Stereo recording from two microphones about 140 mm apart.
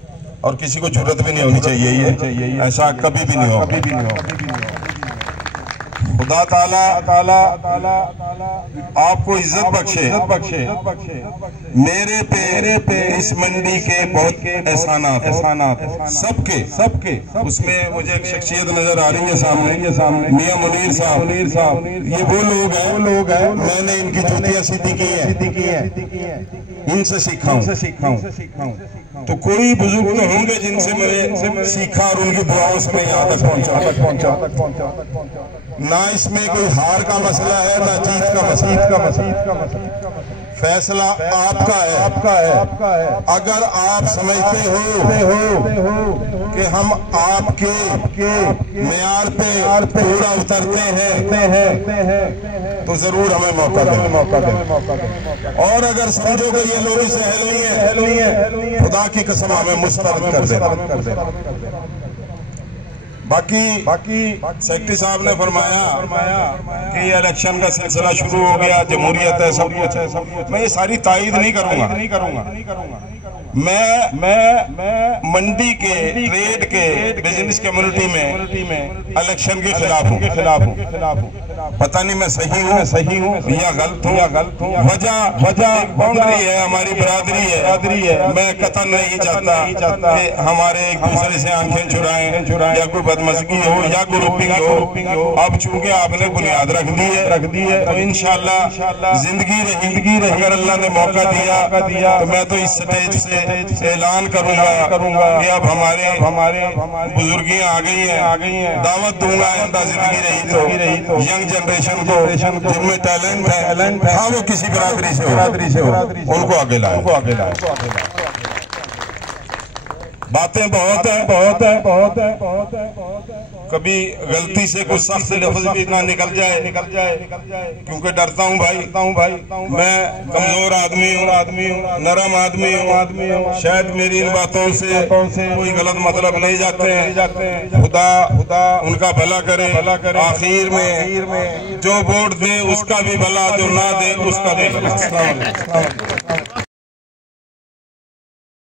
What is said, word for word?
और किसी को जरूरत भी नहीं होनी चाहिए ये, ऐसा कभी भी नहीं हो, कभी भी नहीं हो। खुदा ताला ताला आपको इज्जत बख्शे बख्शे मेरे पे मेरे पे इस मंडी के बहुत एहसानात एहसानात सबके सबके उसमें मुझे एक शख्सियत नजर आ रही है सामने ये सामने मियां मुनीर साहब मुनीर साहब ये वो लोग हैं वो लोग हैं मैंने इनकी जूतियां सीधी की है सीधी की है इनसे सीखा हूं सीखा हूं। तो कोई बुजुर्ग तो होंगे जिनसे मैंने सीखा और उनकी दुआओं से मैं यहाँ तक पहुंचा पहुंचा ना इसमें कोई हार का मसला है ना जीत का मसला का मसला फैसला आपका है आपका है आपका है। अगर आप समझते हो हो कि हम आपके के मेयार पे पूरा उतरते हैं तो जरूर हमें मौका दें मौका दें। और अगर समझो कि ये लोग सहल नहीं है खुदा की कसम हमें मुस्तरद कर दे। बाकी बाकी सेक्रेटरी साहब ने फरमाया कि ये इलेक्शन का सिलसिला शुरू हो गया, जमहूरियत है, सब कुछ है सब कुछ। मैं ये सारी तायद नहीं करूंगा नहीं करूंगा नहीं करूंगा मैं मैं मैं मंडी के ट्रेड के बिजनेस कम्युनिटी में में इलेक्शन के खिलाफ हूँ खिलाफ हूँ खिलाफ हूँ। पता नहीं मैं सही हूँ सही हूँ या गलत हूँ या गलत हूँ। वजह वजह बाउंड्री है, हमारी बरादरी है बरादरी है। मैं कतई नहीं चाहता कि हमारे एक दूसरे से आंखें चुराएं चुराएं या कोई बदमज़गी हो या ग्रुपिंग हो। अब चूंकि आपने बुनियाद रख दी है रख दी है तो इंशाल्लाह जिंदगी जिंदगी अगर अल्लाह ने मौका दिया दिया तो मैं तो इस स्टेज से ऐलान करूंगा करूंगा कि अब हमारे हमारे बुजुर्गियां आ गई हैं आ गई हैं। दावत दूंगा आइंदा जिंदगी रही रही तो यंग जनरेशन को जिनमें टैलेंट है टैलेंट है हाँ वो किसी बरादरी से बरादरी से उनको आगे लाए उनको आगे लाए। बातें बहुत है बहुत है बहुत है बहुत है बहुत है। कभी गलती से कुछ सख्त लफ्ज भी ना निकल जाए निकल जाए निकल जाए क्योंकि डरता हूँ भाई हूँ भाई मैं कमजोर आदमी हूँ आदमी हूँ नरम आदमी हूँ आदमी हूँ। शायद मेरी इन बातों से कोई गलत मतलब नहीं जाते हैं जाते हैं। खुदा खुदा उनका भला करे भला करे। आखिर में जो वोट दे उसका भी भला, जो ना दे उसका भी भला।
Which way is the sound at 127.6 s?
35° right (ahead or behind).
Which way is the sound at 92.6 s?
40° right (ahead or behind).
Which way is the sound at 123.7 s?
40° right (ahead or behind).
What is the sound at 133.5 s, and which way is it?
A man's voice, 45° right (ahead or behind).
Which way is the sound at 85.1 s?
40° right (ahead or behind).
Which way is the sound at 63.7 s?
35° right (ahead or behind).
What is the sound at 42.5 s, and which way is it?
A man's voice, 35° right (ahead or behind).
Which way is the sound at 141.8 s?
25° right (ahead or behind).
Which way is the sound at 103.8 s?
35° right (ahead or behind).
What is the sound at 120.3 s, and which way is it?
Speech, 40° right (ahead or behind).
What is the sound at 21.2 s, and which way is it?
A man's voice, 40° right (ahead or behind).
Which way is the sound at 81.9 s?
20° right (ahead or behind).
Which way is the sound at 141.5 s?
35° right (ahead or behind).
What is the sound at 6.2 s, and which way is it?
A man's voice, 40° right (ahead or behind).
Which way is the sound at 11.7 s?
45° right (ahead or behind).